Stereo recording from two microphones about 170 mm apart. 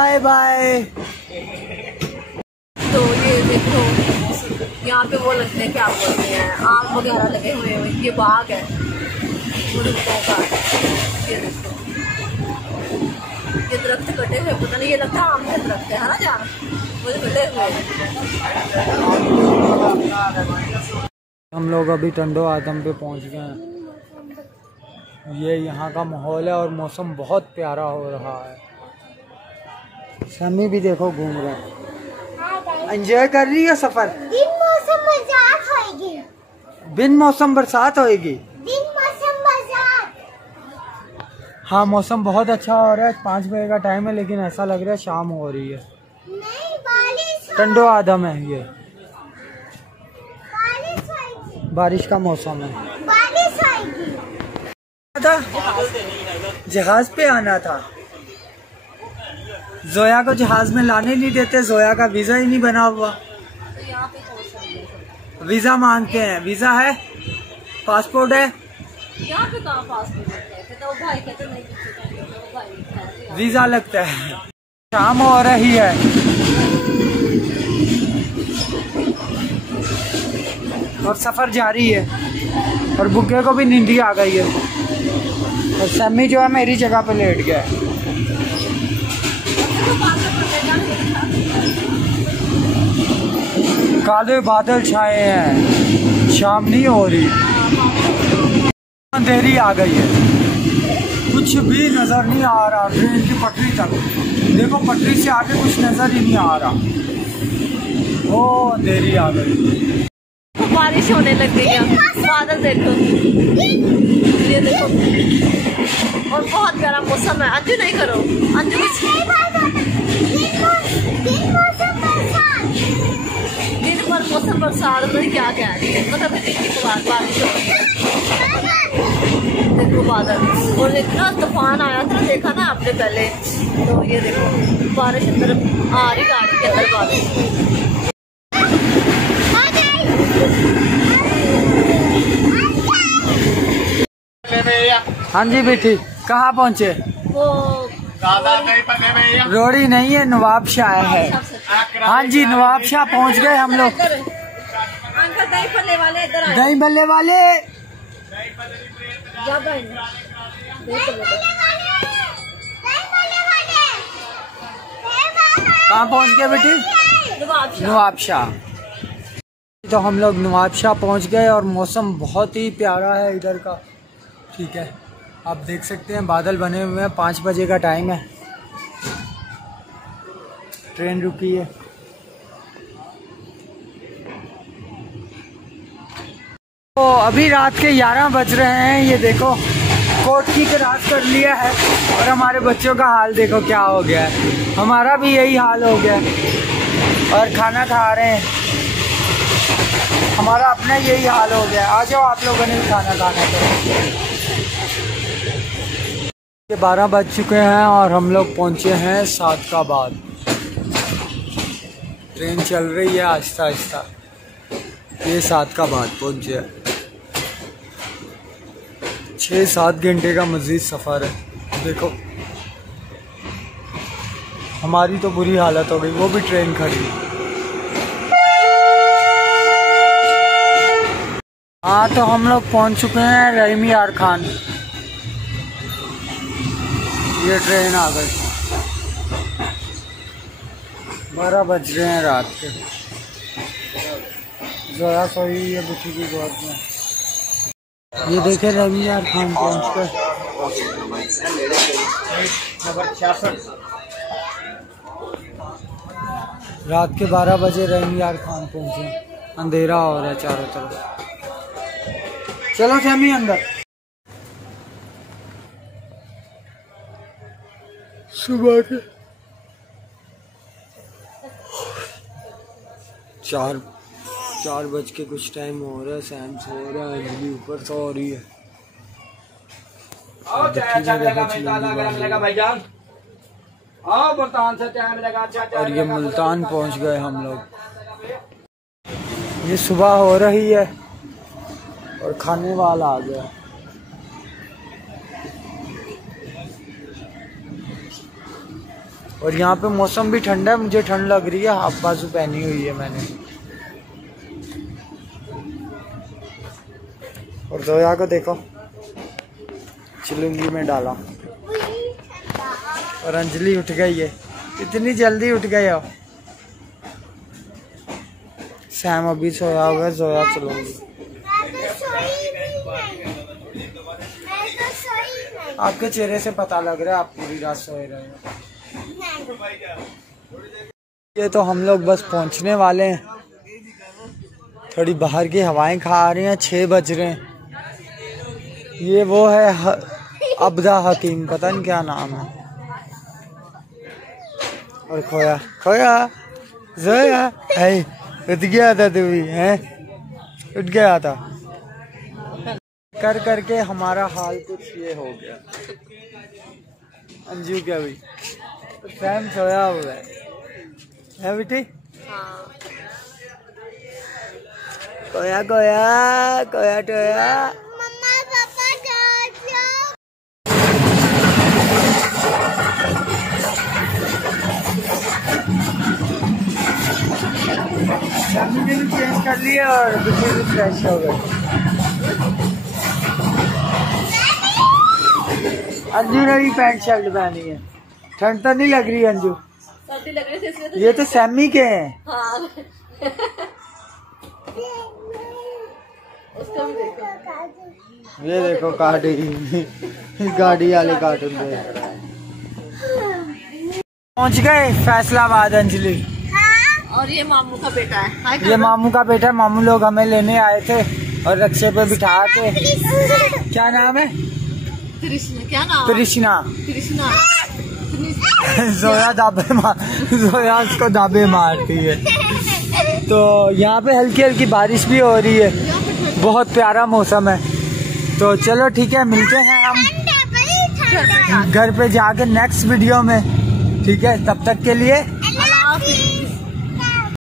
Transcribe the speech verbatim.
Bye bye. तो ये देखो यहाँ पे वो लगते हैं, क्या बोलते हैं, आम वगैरह लगे हुए हैं। ये बाग है मुर्गों का। ये देखो ये दरख्त कटे हुए, पता नहीं, ये लगता है आम के दरख्त है ना जान, वो कटे हुए। हम लोग अभी टंडो आदम पे पहुँच गए हैं। ये यहाँ का माहौल है और मौसम बहुत प्यारा हो रहा है। शमी भी देखो घूम रहा है, एंजॉय कर रही है सफर। दिन मौसम बरसात होएगी, बिन मौसम बरसात होएगी, दिन मौसम बरसात। हाँ मौसम बहुत अच्छा हो रहा है। पाँच बजे का टाइम है लेकिन ऐसा लग रहा है शाम हो रही है। नहीं बारिश, टंडो आदम है ये, बारिश होएगी, बारिश का मौसम है, बारिश होएगी। जहाज पे आना था, जोया को जहाज में लाने नहीं देते, जोया का वीजा ही नहीं बना हुआ। तो यहाँ पे वीजा मांगते हैं। वीजा है, पासपोर्ट है, यहाँ पे कहाँ पासपोर्ट है? तो भाई कहते नहीं, भाई वीजा लगता है। शाम हो रही है, और सफर जारी है, और बुग्गे को भी नींदी आ गई है, और शमी जो है मेरी जगह पे लेट गया है। काले बादल छाए हैं, शाम नहीं हो रही, अंधेरी आ गई है, कुछ भी नजर नहीं आ रहा। ट्रेन की पटरी तक देखो, पटरी से आगे कुछ नजर ही नहीं आ रहा। ओ अंधेरी आ गई, बारिश होने लग गई है। बादल देखो, ये देखो, और बहुत प्यारा मौसम है। अंजू नहीं करो, अंजू दिन पर मौसम बरसात में क्या कह रही है, मतलब बारिश हो रही है। देखो बादल, और इतना तूफान आया था, देखा ना आपने पहले। तो ये देखो बारिश अंदर आ रही, गाड़ी के अंदर बारिश। हाँ जी बेटी, कहाँ पहुँचे? वो रोड़ी नहीं है, नवाबशाह है। हाँ जी नवाबशाह पहुँच गए हम लोग। दही भल्ले वाले इधर आए, दही भल्ले वाले कहाँ पहुँच गए बेटी? नवाबशाह। तो हम लोग नवाबशाह पहुँच गए, और मौसम बहुत ही प्यारा है इधर का। ठीक है, आप देख सकते हैं बादल बने हुए हैं। पाँच बजे का टाइम है, ट्रेन रुकी है। तो अभी रात के ग्यारह बज रहे हैं। ये देखो कोटकी क्रॉस कर लिया है, और हमारे बच्चों का हाल देखो क्या हो गया है। हमारा भी यही हाल हो गया है, और खाना खा रहे हैं। हमारा अपना यही हाल हो गया है। आ जाओ आप लोगों ने भी खाना खाना है। बारह बज चुके हैं और हम लोग पहुंचे हैं सादकाबाद। ट्रेन चल रही है आहिस्ता आहिस्ता। ये सादकाबाद पहुंचे, छः सात घंटे का मज़ीद सफ़र है। देखो हमारी तो बुरी हालत हो गई, वो भी ट्रेन खड़ी। हाँ तो हम लोग पहुंच चुके हैं रहीमी यार खान। ये ट्रेन आ गई। बारह बज रहे हैं रात के। ज़रा सोई है बुच्ची की गोद में। ये देखे रहीमी यार खान पहुँच कर। रात के बारह बजे रहीमी यार खान पहुँचे। अंधेरा हो रहा है चारों तरफ। चलो फैमिली अंदर। सुबह के चार चार बज के कुछ टाइम हो रहा है। सैम सो रहा है, अंजलि ऊपर सो रही है। आओ चाय मिलेगा भाईजान। आओ मुल्तान से चाय मिलेगा। और ये मुल्तान पहुंच गए हम लोग। ये सुबह हो रही है और खाने वाला आ गया। और यहाँ पे मौसम भी ठंडा है, मुझे ठंड लग रही है। हाफ बाजू पहनी हुई है मैंने। और जोया को देखो, चिलुंगी में डाला। और अंजलि उठ गई है। इतनी जल्दी उठ गए हो। सैम अभी सोया हुआ है, जोया चलूंगी। आपके चेहरे से पता लग रहा है आप पूरी रात सोए रहे हो। ये तो हम लोग बस पहुंचने वाले हैं। थोड़ी बाहर की हवाएं खा रहे हैं। छः बज रहे हैं। ये वो है ह... अब्दा हकीम, पता नहीं क्या नाम है। और खोया खोया जोया है, उठ गया था तू भी हैं, उठ गया था। कर करके हमारा हाल कुछ ये हो गया। अंजू क्या भी सैम सोया हुआ है, है बेटी? हाँ। कोया कोया कोया टोया। मम्मा पापा जाओ। चेंज कर लिए और दूसरी भी फ्रेश हो गए। अंजू ने भी पैंट शर्ट पहनी है। ठंड तो नहीं लग रही अंजू? सर्दी लग रही थी। तो ये तो सैमी के हैं। हाँ। उसका भी देखो। ये देखो गाड़ी गाड़ी वाले कार्टून देख रहा है। पहुंच गए फैसलाबाद अंजलि। हाँ? और ये मामू का बेटा है। ये मामू का बेटा। मामू लोग हमें लेने आए थे और रक्शे पे बिठा थे। क्या नाम है? कृष्णा। क्या नाम? कृष्णा। कृष्णा। जोया दाबे मार जोया उसको दाबे मारती है। तो यहाँ पे हल्की हल्की बारिश भी हो रही है। बहुत प्यारा मौसम है। तो चलो ठीक है, मिलते हैं हम घर पे जाके नेक्स्ट वीडियो में। ठीक है, तब तक के लिए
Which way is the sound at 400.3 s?
5° left (ahead or behind).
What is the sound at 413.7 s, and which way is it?
Speech, 55° right (ahead or behind).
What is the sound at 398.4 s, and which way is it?
Speech, 5° right (ahead or behind).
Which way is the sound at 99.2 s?
Centre (ahead or behind).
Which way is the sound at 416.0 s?
35° right (ahead or behind).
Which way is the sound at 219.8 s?
10° right (ahead or behind).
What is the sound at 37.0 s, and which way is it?
A man's voice, centre (ahead or behind).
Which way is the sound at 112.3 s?
5° left (ahead or behind).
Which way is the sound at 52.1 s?
75° right (ahead or behind).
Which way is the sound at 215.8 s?
5° right (ahead or behind).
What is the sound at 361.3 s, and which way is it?
Speech, 15° left (ahead or behind).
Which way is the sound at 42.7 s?
15° left (ahead or behind).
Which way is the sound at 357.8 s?
10° left (ahead or behind).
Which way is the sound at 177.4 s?
10° left (ahead or behind).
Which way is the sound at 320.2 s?
10° right (ahead or behind).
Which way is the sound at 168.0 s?
5° left (ahead or behind).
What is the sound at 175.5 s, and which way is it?
A man's voice, 5° left (ahead or behind).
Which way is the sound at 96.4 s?
5° left (ahead or behind).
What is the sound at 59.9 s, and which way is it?
Speech, centre (ahead or behind).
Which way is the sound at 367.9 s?
45° right (ahead or behind).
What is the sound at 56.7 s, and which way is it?
Speech, 10° left (ahead or behind).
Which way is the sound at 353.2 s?
5° left (ahead or behind).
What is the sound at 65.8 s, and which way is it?
Speech, 5° left (ahead or behind).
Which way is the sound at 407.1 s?
65° right (ahead or behind).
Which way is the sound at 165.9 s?
5° left (ahead or behind).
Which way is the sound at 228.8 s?
15° right (ahead or behind).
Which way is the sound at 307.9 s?
15° right (ahead or behind).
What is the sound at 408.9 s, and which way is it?
Speech, 20° right (ahead or behind).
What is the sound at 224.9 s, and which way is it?
Speech, 5° right (ahead or behind).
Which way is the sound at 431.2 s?
15° right (ahead or behind).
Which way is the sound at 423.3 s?
45° right (ahead or behind).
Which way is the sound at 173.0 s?
30° left (ahead or behind).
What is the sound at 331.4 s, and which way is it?
A man's voice, 10° right (ahead or behind).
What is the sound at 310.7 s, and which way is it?
Speech, 5° right (ahead or behind).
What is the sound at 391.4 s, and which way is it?
A woman's voice, 10° right (ahead or behind).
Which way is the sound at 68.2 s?
Centre (ahead or behind).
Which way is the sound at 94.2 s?
10° right (ahead or behind).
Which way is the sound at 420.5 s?
25° right (ahead or behind).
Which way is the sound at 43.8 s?
Centre (ahead or behind).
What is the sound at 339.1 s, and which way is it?
Speech, 30° right (ahead or behind).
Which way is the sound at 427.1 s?
10° right (ahead or behind).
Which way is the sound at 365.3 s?
5° left (ahead or behind).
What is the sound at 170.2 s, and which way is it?
Speech, 15° left (ahead or behind).